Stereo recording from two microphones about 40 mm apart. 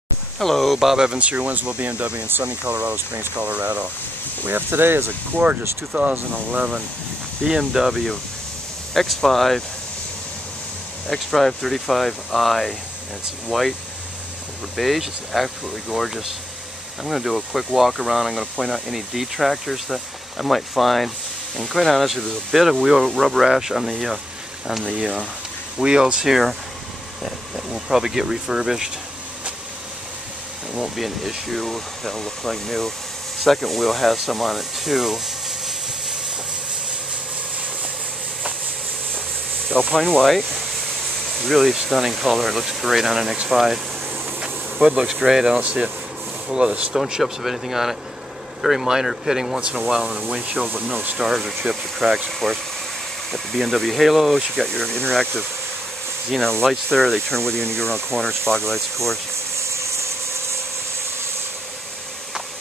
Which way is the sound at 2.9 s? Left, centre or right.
Right.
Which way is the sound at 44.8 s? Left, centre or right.
Centre.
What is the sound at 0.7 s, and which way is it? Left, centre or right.
Speech, centre.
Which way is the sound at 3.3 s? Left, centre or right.
Right.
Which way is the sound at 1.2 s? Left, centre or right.
Right.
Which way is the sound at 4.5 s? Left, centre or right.
Right.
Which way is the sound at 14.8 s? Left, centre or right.
Centre.